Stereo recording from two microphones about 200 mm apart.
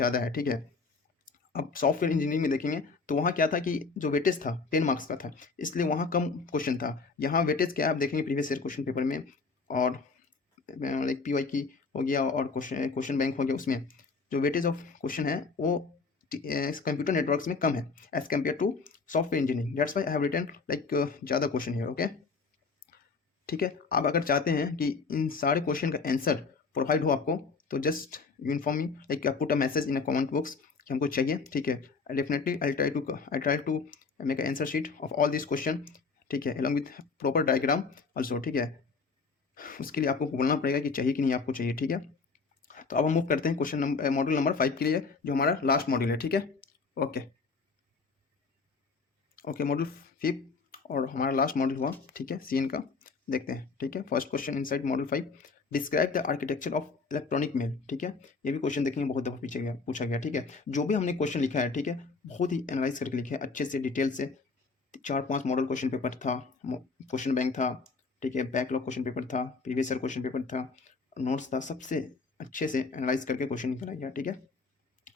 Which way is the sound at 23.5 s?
45° left (ahead or behind).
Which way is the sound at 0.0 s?
45° left (ahead or behind).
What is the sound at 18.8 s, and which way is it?
Speech, 40° left (ahead or behind).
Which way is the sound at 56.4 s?
40° left (ahead or behind).